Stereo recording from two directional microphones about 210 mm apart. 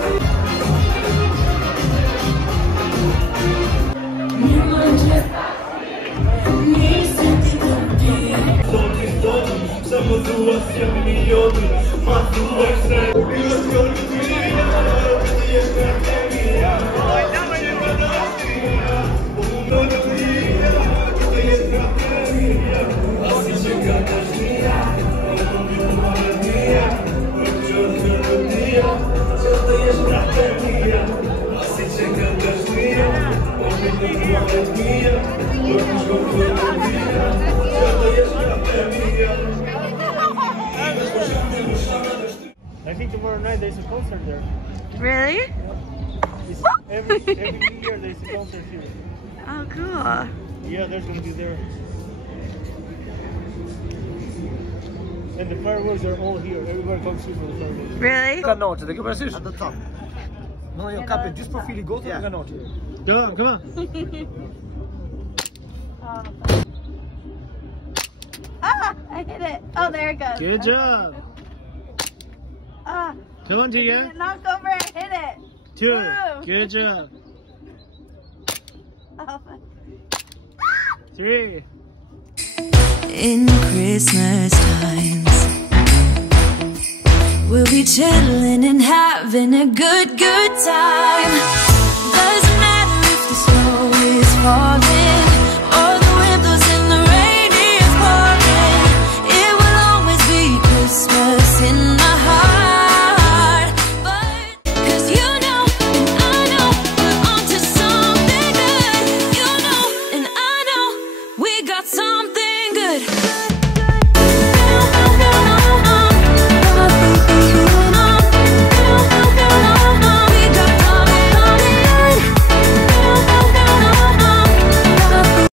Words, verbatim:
I think tomorrow night there's a concert there. Really? Yeah. Every, every year there's a concert here. Oh, cool. Yeah, there's gonna be there. And the fireworks are all here. Everybody comes here for the fireworks. Really? At the top. No, you cap it. Just profile go to the note. Come on, come on. Ah, I hit it. Oh, there it goes. Good job. Ah. Come on, Tia. Knock over and hit it. Two. Woo. Good job. Oh, three. In Christmas times, we'll be chilling and having a good, good time. Doesn't matter if the snow is falling or the wind blows and the rain is pouring. It will always be Christmas in my heart. But cause you know and I know we're on to something good. You know and I know we got something good.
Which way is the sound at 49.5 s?
10° left (ahead or behind).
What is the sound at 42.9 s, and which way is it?
Speech, 40° right (ahead or behind).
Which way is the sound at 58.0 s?
15° left (ahead or behind).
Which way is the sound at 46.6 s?
10° left (ahead or behind).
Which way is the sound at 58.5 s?
10° right (ahead or behind).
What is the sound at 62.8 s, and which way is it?
A man's voice, 20° left (ahead or behind).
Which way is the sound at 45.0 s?
15° left (ahead or behind).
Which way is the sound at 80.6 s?
20° left (ahead or behind).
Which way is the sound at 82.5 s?
Centre (ahead or behind).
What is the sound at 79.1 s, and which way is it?
Speech, 20° left (ahead or behind).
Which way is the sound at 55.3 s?
35° right (ahead or behind).